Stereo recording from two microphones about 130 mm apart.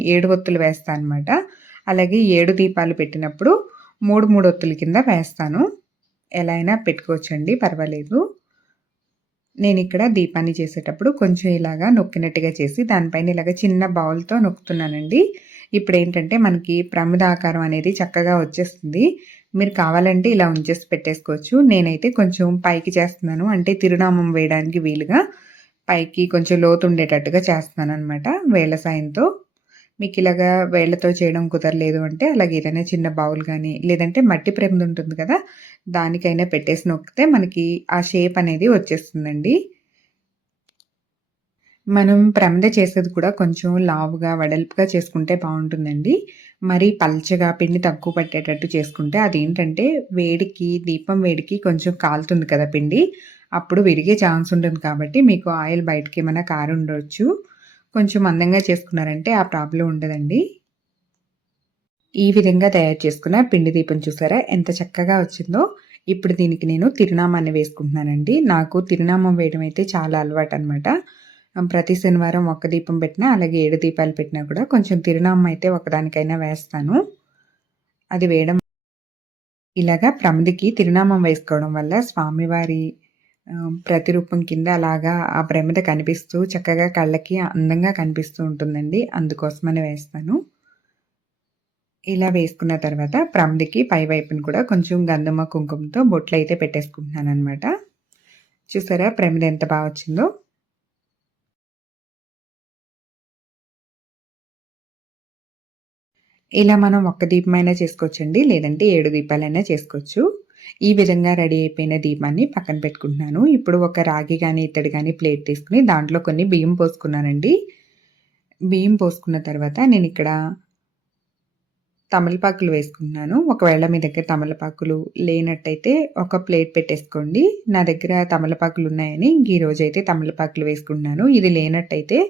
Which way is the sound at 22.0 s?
15° right (ahead or behind).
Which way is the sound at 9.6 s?
20° right (ahead or behind).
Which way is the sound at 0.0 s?
15° right (ahead or behind).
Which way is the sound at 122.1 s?
25° right (ahead or behind).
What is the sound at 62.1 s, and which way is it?
Speech, 30° right (ahead or behind).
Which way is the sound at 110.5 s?
25° right (ahead or behind).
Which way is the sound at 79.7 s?
30° right (ahead or behind).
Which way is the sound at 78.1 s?
25° right (ahead or behind).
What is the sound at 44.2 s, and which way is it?
Speech, 20° right (ahead or behind).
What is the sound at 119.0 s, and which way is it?
Speech, 25° right (ahead or behind).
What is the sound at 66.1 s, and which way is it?
Speech, 25° right (ahead or behind).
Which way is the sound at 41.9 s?
25° right (ahead or behind).